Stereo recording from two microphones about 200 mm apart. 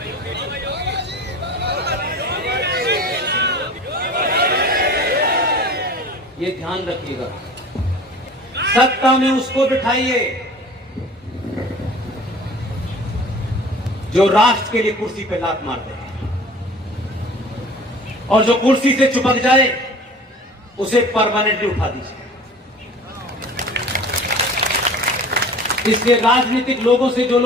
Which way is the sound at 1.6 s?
55° right (ahead or behind).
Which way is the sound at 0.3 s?
60° right (ahead or behind).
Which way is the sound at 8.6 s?
55° right (ahead or behind).